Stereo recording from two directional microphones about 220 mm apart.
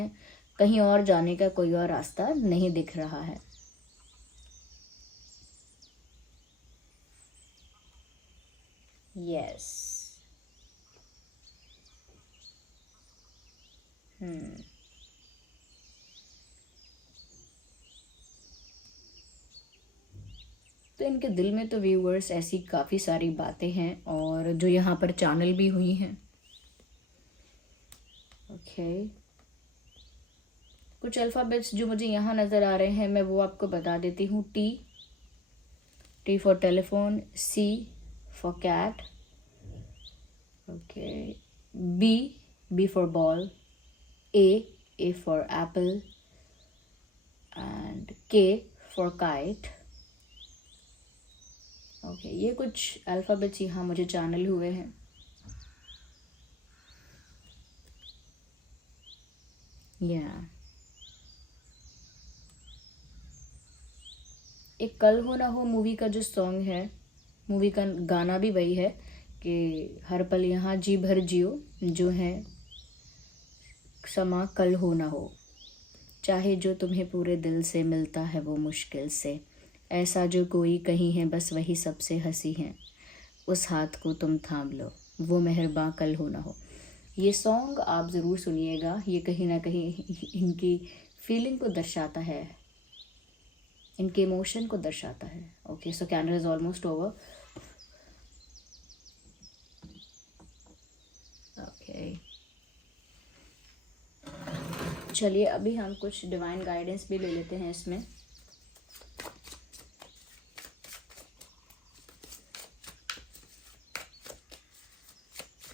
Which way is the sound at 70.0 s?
40° left (ahead or behind).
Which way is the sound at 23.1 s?
40° left (ahead or behind).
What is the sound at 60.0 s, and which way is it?
Speech, 45° left (ahead or behind).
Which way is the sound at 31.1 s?
45° left (ahead or behind).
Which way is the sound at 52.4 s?
40° left (ahead or behind).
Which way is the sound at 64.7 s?
40° left (ahead or behind).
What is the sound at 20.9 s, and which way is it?
Speech, 45° left (ahead or behind).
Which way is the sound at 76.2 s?
40° left (ahead or behind).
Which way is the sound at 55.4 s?
5° left (ahead or behind).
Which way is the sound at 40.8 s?
40° left (ahead or behind).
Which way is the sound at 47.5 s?
35° left (ahead or behind).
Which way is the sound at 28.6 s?
45° left (ahead or behind).